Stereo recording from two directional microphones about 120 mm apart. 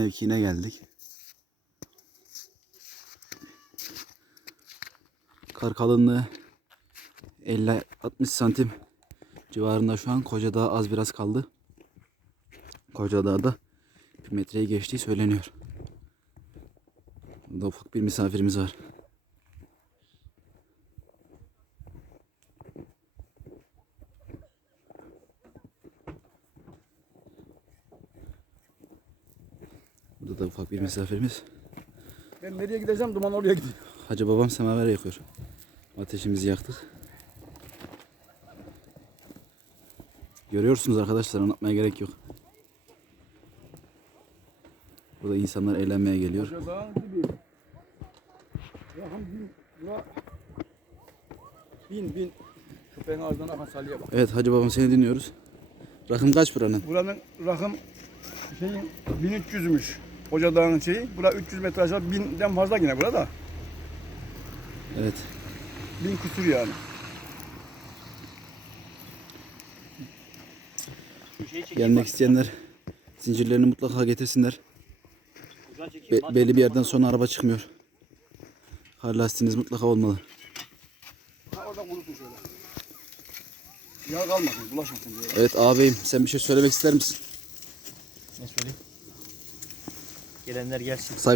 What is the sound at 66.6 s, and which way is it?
Speech, centre (ahead or behind).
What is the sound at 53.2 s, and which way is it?
Speech, 35° right (ahead or behind).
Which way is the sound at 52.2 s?
50° right (ahead or behind).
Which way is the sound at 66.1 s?
25° right (ahead or behind).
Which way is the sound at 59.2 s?
5° right (ahead or behind).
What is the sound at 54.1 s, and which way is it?
A man's voice, 45° right (ahead or behind).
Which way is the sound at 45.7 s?
40° right (ahead or behind).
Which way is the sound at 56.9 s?
25° right (ahead or behind).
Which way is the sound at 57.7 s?
50° left (ahead or behind).